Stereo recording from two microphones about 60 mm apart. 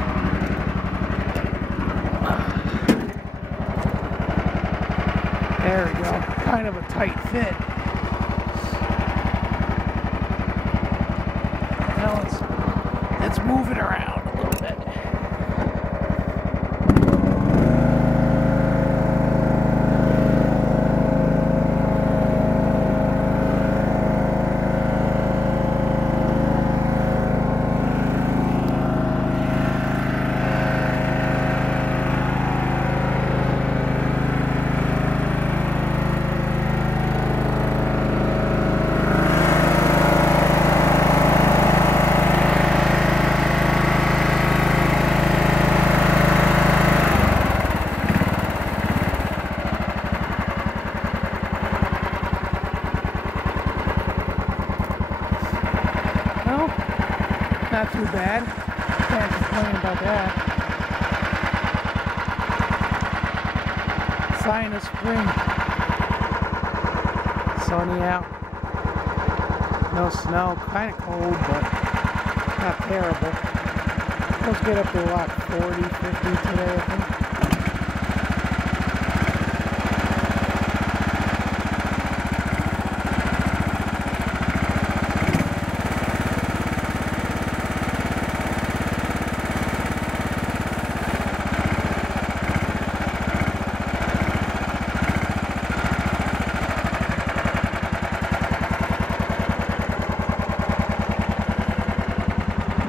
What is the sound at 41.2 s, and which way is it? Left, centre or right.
Lawn mower, left.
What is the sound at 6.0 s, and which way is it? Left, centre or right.
Speech, centre.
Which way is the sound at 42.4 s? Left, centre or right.
Centre.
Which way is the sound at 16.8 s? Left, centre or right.
Left.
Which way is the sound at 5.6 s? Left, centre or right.
Centre.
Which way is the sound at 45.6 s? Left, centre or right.
Centre.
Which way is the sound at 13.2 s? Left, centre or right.
Centre.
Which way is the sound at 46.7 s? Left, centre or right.
Centre.